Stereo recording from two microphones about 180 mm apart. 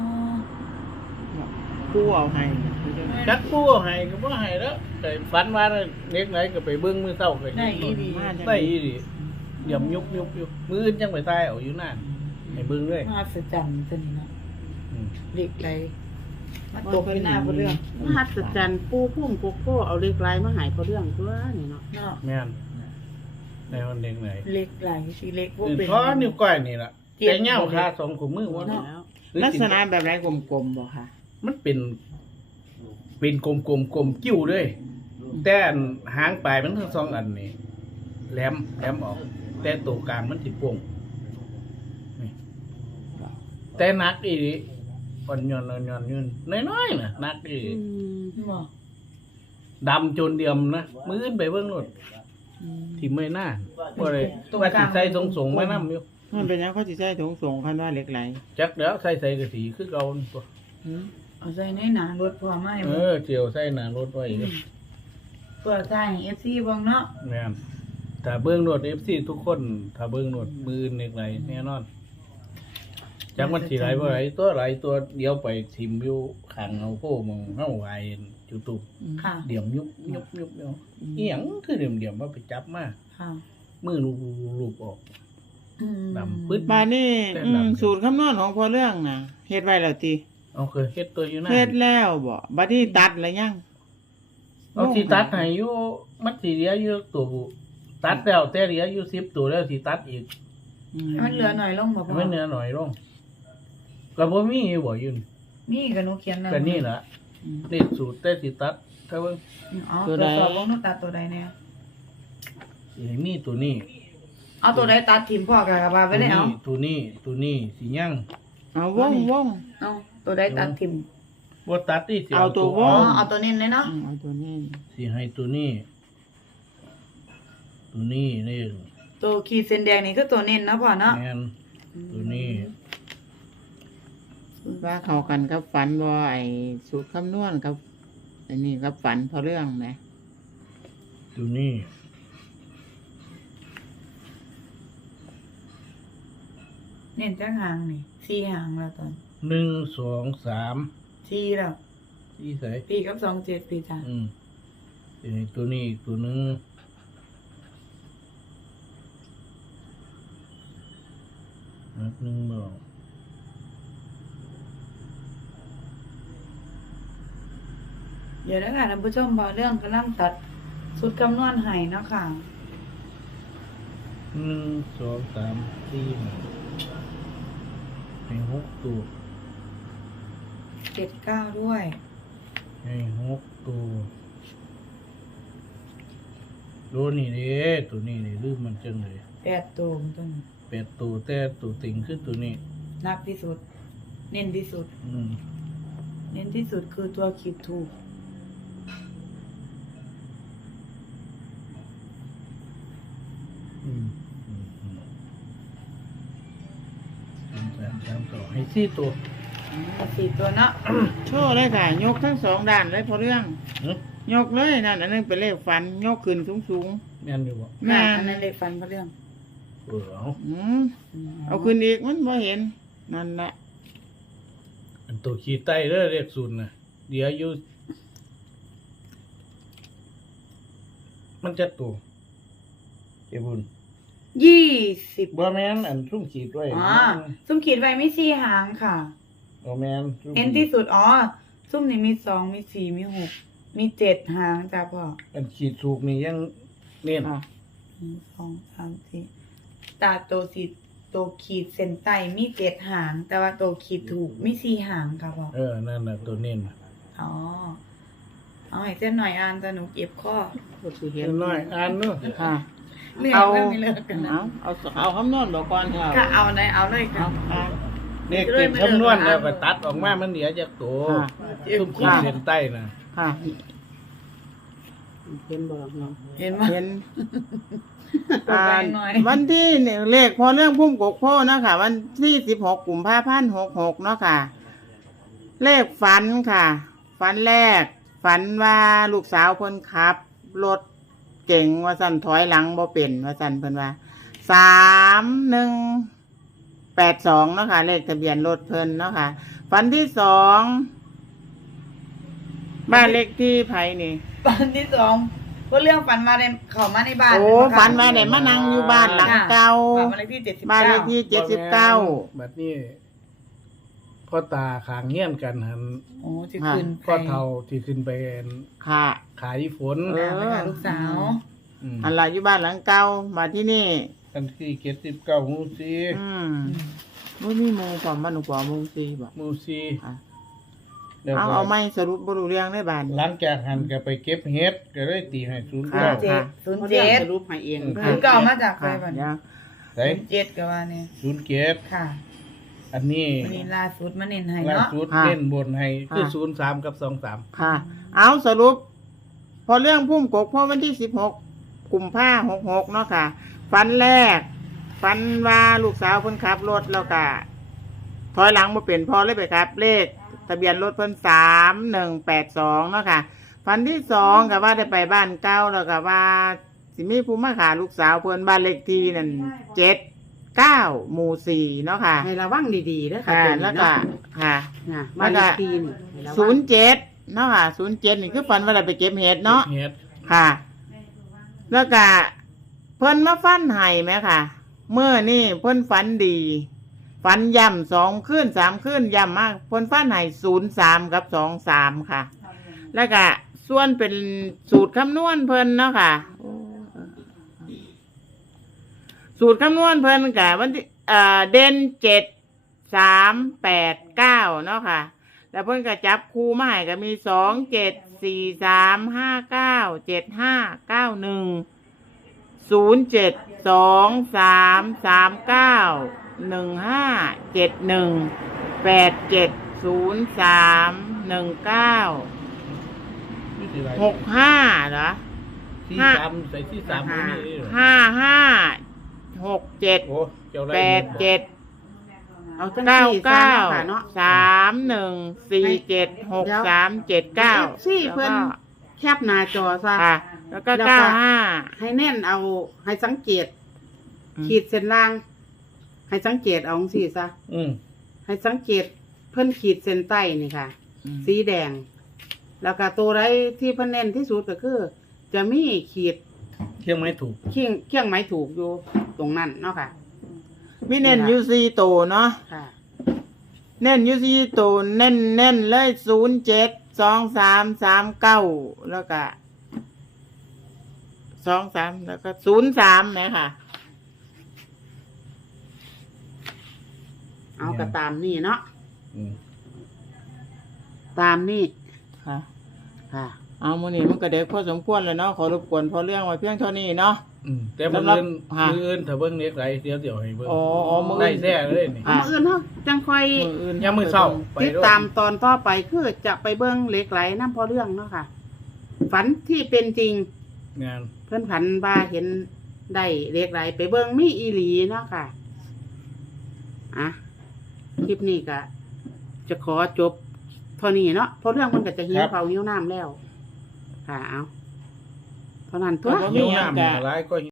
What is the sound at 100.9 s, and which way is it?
A woman's voice, 70° left (ahead or behind).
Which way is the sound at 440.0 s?
10° right (ahead or behind).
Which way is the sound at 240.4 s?
70° left (ahead or behind).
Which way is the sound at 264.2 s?
25° right (ahead or behind).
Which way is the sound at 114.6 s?
75° left (ahead or behind).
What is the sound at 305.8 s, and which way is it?
A woman's voice, 70° left (ahead or behind).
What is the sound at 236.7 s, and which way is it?
A woman's voice, 65° left (ahead or behind).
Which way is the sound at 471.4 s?
Centre (ahead or behind).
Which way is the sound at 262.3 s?
25° right (ahead or behind).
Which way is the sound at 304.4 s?
70° left (ahead or behind).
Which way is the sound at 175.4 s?
Centre (ahead or behind).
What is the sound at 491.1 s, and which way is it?
Speech, 5° right (ahead or behind).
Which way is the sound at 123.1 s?
70° left (ahead or behind).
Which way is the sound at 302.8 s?
5° right (ahead or behind).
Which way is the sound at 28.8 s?
5° left (ahead or behind).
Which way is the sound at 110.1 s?
30° right (ahead or behind).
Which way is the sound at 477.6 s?
10° left (ahead or behind).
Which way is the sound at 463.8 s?
20° right (ahead or behind).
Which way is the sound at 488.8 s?
Centre (ahead or behind).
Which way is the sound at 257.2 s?
70° left (ahead or behind).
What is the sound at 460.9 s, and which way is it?
Speech, 20° right (ahead or behind).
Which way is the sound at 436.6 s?
10° right (ahead or behind).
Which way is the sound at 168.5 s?
70° left (ahead or behind).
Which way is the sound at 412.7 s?
10° right (ahead or behind).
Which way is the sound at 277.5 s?
55° left (ahead or behind).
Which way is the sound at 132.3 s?
5° right (ahead or behind).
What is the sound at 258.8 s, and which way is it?
Speech, 65° left (ahead or behind).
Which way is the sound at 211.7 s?
45° right (ahead or behind).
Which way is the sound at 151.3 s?
70° left (ahead or behind).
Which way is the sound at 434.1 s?
10° right (ahead or behind).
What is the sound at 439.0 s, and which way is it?
Speech, 15° left (ahead or behind).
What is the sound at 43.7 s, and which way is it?
Speech, 5° left (ahead or behind).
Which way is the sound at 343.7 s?
75° left (ahead or behind).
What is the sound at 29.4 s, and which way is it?
Speech, 45° right (ahead or behind).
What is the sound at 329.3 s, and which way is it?
Speech, 5° right (ahead or behind).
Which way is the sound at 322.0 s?
20° right (ahead or behind).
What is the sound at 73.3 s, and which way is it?
Speech, 5° left (ahead or behind).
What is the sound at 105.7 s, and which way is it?
A woman's voice, 65° left (ahead or behind).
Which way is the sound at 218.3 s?
55° left (ahead or behind).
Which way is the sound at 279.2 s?
20° right (ahead or behind).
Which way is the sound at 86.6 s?
40° right (ahead or behind).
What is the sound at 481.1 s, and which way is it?
A man's voice, 10° left (ahead or behind).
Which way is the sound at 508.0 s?
15° left (ahead or behind).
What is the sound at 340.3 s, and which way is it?
Speech, 70° left (ahead or behind).